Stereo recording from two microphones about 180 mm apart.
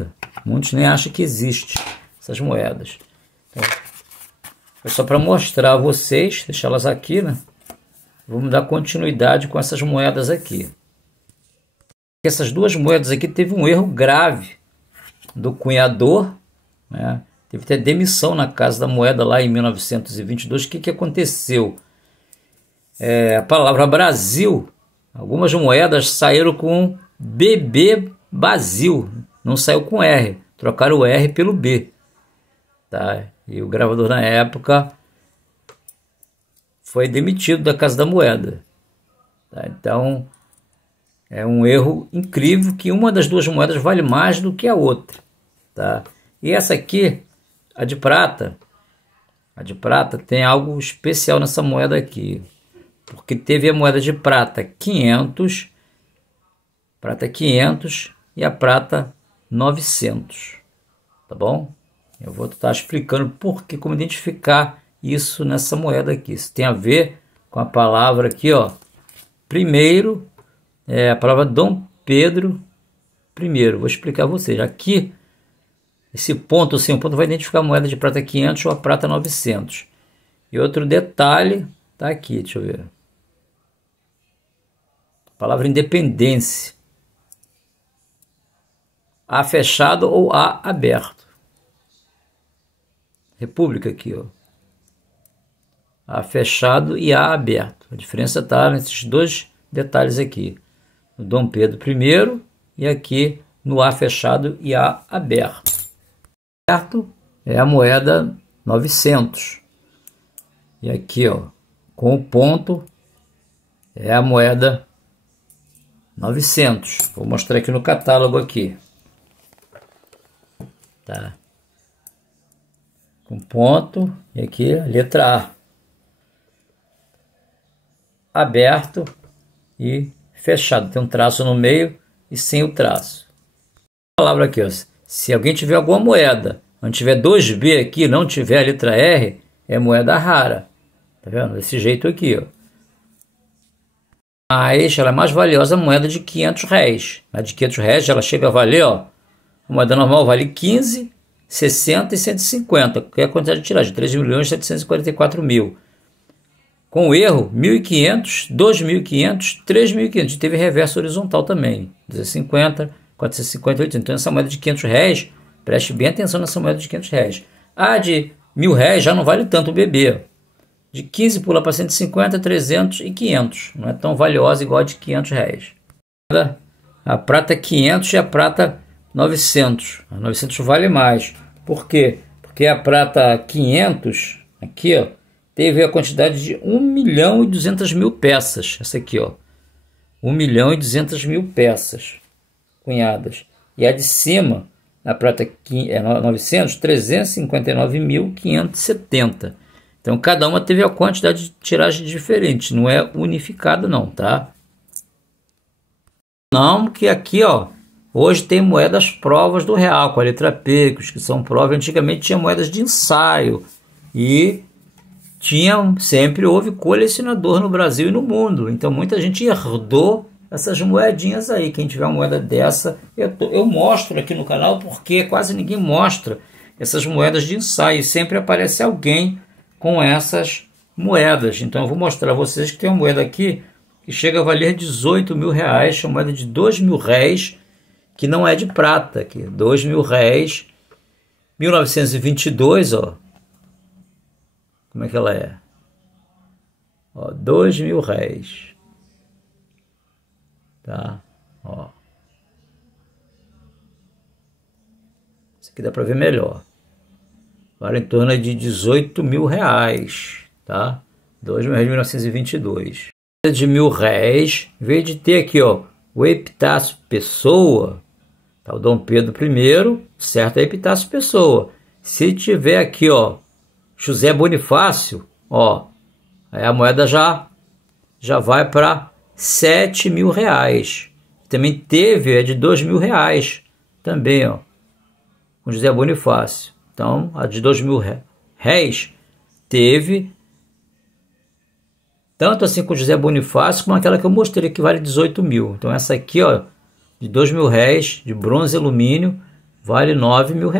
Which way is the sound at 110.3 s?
15° left (ahead or behind).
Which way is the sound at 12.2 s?
5° left (ahead or behind).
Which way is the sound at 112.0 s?
15° left (ahead or behind).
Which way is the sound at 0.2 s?
25° left (ahead or behind).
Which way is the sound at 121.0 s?
Centre (ahead or behind).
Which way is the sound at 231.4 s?
5° left (ahead or behind).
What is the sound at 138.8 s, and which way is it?
Speech, centre (ahead or behind).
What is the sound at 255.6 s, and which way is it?
Speech, centre (ahead or behind).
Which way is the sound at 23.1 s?
Centre (ahead or behind).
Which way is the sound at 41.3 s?
Centre (ahead or behind).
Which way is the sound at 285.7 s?
5° left (ahead or behind).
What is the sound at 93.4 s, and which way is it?
Speech, centre (ahead or behind).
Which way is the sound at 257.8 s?
5° right (ahead or behind).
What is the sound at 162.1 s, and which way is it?
Speech, centre (ahead or behind).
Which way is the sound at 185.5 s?
10° left (ahead or behind).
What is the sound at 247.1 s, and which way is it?
Speech, centre (ahead or behind).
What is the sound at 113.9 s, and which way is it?
Speech, 15° left (ahead or behind).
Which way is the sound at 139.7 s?
15° left (ahead or behind).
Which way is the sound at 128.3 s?
5° left (ahead or behind).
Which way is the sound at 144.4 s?
Centre (ahead or behind).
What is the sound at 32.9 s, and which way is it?
Speech, centre (ahead or behind).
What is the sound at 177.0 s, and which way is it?
Speech, 5° left (ahead or behind).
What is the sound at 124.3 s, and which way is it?
Speech, 20° left (ahead or behind).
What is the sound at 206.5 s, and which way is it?
Speech, 5° right (ahead or behind).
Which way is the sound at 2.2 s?
Centre (ahead or behind).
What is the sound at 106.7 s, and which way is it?
Speech, 15° left (ahead or behind).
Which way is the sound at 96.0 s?
Centre (ahead or behind).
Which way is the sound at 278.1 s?
Centre (ahead or behind).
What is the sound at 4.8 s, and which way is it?
Speech, 5° left (ahead or behind).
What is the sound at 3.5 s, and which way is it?
Dog, 40° left (ahead or behind).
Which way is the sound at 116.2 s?
15° left (ahead or behind).